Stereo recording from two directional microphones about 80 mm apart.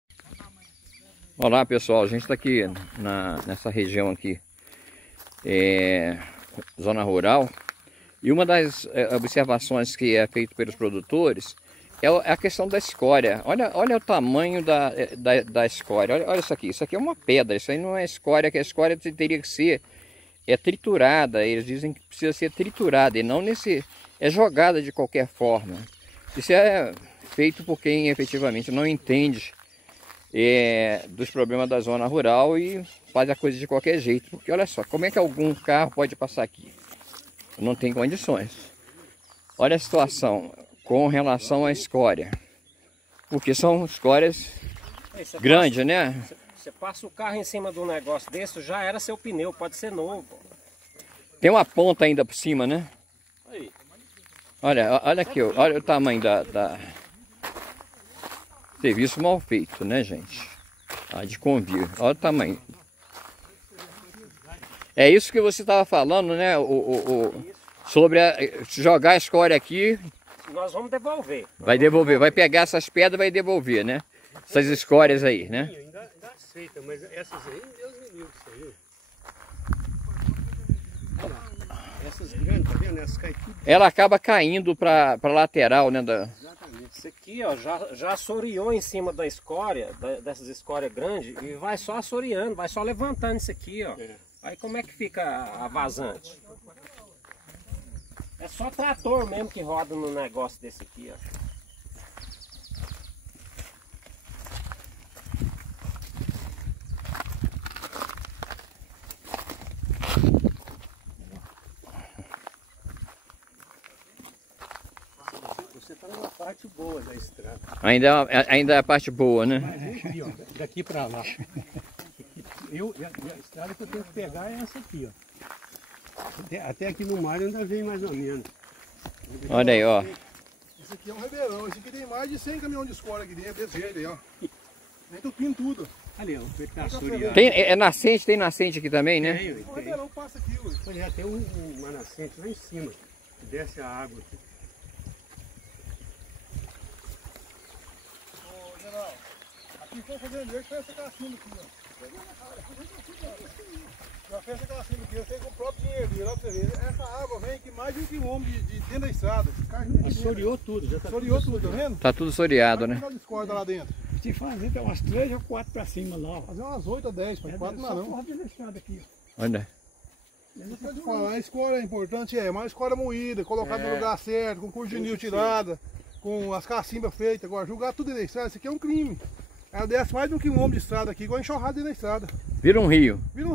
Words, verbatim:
Olá pessoal, a gente está aqui na, nessa região aqui, é, zona rural, e uma das é, observações que é feita pelos produtores é a questão da escória. Olha, olha o tamanho da, da, da escória, olha, olha isso aqui, isso aqui é uma pedra, isso aí não é escória, que a escória teria que ser é, triturada, eles dizem que precisa ser triturada e não nesse, é jogada de qualquer forma. Isso é feito por quem efetivamente não entende É, dos problemas da zona rural e faz a coisa de qualquer jeito, porque olha só, como é que algum carro pode passar aqui? Não tem condições. Olha a situação com relação à escória, porque são escórias você grandes, passa, né? Você, você passa o carro em cima de um negócio desse, já era seu pneu, pode ser novo. Tem uma ponta ainda por cima, né? Aí. Olha, olha aqui, olha o tamanho da... da... Serviço mal feito, né, gente? Ah, de convir. Olha o tamanho. É isso que você estava falando, né? O, o, o, sobre a, jogar a escória aqui. Nós vamos devolver. Vai devolver. Vai pegar essas pedras e vai devolver, né? Essas escórias aí, né? Ainda, ainda aceita, mas essas aí, Deus me livre, isso aí. Olha lá. Essas grandes, tá vendo? Essas caem tudo. Ela acaba caindo para a lateral, né? Da... Isso aqui, ó, já, já assoreou em cima da escória, da, dessas escórias grandes, e vai só assoreando, vai só levantando isso aqui, ó. É. Aí como é que fica a, a vazante? É só trator mesmo que roda no negócio desse aqui, ó. Na parte boa da estrada. Ainda, ainda é a parte boa, né? Mas aqui, ó, daqui para lá. Eu, a, a estrada que eu tenho que pegar é essa aqui, ó. Até, até aqui no mar ainda vem mais ou menos. Olha aí, ó. Esse aqui é um ribeirão. Esse aqui tem mais de cem caminhões de escória aqui dentro, desse jeito aí, ó. Vem entupindo tudo. Ali, ó, o tá assoreado. Tem, é nascente, tem nascente aqui também, né? Tem, tem. O ribeirão passa aqui, ó. Olha, tem um, uma nascente lá em cima, que desce a água aqui. Aqui foi fazendo ele, fez essa caçamba aqui, ó. Já fez essa caçamba aqui, eu sei com o próprio dinheiro dele, ó, pra você ver. Essa água vem aqui mais de um quilômetro de, de dentro da estrada. Assoreou tudo, já tá assoreou tudo, tudo, tá vendo? Tá tudo soreado, né? Discorda lá dentro. Se fazer, tem umas três ou quatro pra cima lá, ó. Fazer umas oito ou dez, mas é, quatro não, não. Da estrada aqui, ó. Olha. A escória é importante, é, mas a escória moída, colocada é. no lugar certo, com curso de nil tirada, com as cacimbas feitas. Agora, julgar tudo da estrada, isso aqui é um crime. Ela desce mais de um quilômetro de estrada aqui, igual enxurrada na estrada. Vira um rio. Vira um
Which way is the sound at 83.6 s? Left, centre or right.
Centre.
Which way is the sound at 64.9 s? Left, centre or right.
Centre.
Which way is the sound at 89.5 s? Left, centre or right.
Centre.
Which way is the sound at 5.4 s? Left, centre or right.
Centre.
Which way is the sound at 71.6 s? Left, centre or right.
Centre.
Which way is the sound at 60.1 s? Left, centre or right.
Centre.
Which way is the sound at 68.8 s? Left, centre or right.
Centre.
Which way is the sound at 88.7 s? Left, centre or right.
Centre.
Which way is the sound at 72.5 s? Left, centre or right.
Centre.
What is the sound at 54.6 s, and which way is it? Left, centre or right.
Speech, centre.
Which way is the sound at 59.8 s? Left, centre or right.
Centre.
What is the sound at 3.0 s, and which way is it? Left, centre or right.
Speech, left.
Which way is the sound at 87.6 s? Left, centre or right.
Left.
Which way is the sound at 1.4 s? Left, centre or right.
Centre.